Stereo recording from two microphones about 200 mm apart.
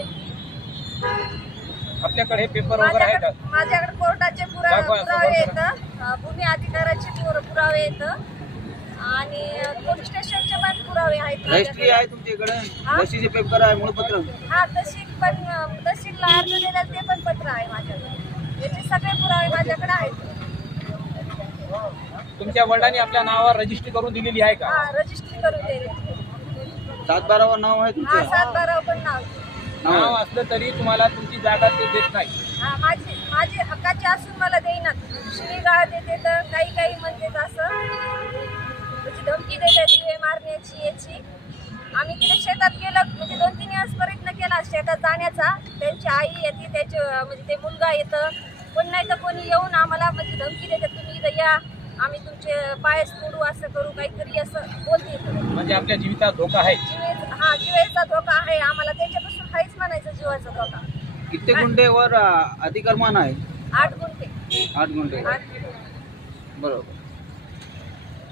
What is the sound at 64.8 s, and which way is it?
Speech, 45° right (ahead or behind).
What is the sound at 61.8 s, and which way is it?
Speech, 45° right (ahead or behind).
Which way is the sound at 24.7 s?
Centre (ahead or behind).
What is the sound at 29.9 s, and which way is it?
Speech, 25° right (ahead or behind).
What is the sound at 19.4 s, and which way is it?
Speech, centre (ahead or behind).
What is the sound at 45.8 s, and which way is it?
Speech, centre (ahead or behind).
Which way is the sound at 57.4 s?
Centre (ahead or behind).